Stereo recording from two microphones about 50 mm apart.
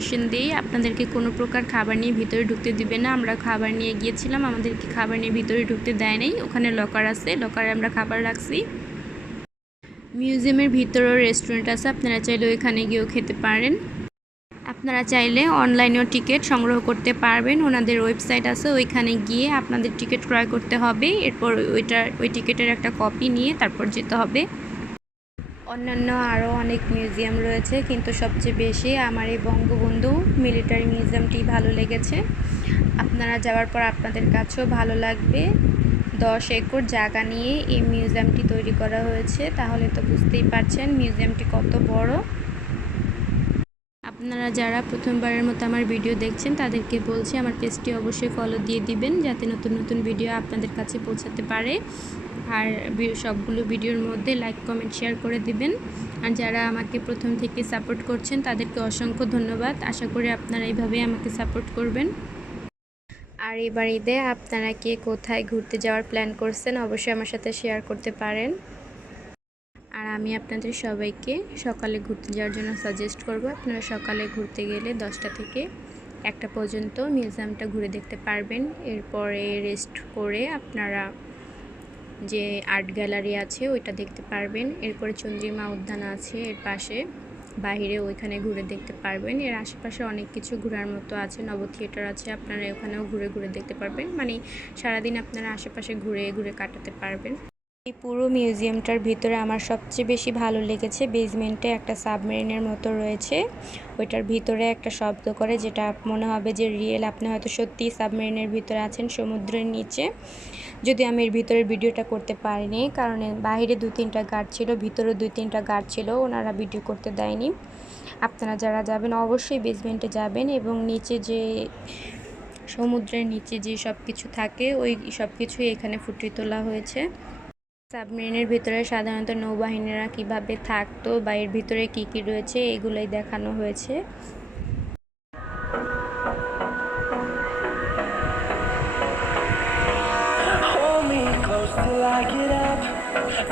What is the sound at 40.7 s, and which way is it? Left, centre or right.
Speech, right.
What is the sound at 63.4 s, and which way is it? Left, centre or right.
A woman's voice, right.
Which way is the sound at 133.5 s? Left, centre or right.
Centre.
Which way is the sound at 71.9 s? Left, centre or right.
Right.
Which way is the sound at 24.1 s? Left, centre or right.
Centre.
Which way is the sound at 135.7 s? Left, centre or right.
Centre.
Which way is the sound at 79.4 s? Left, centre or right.
Right.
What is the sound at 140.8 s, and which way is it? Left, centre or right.
Music, right.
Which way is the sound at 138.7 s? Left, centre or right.
Left.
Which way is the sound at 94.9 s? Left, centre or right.
Right.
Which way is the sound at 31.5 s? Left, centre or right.
Right.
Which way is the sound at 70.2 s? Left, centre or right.
Right.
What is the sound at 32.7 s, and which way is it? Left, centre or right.
Speech, centre.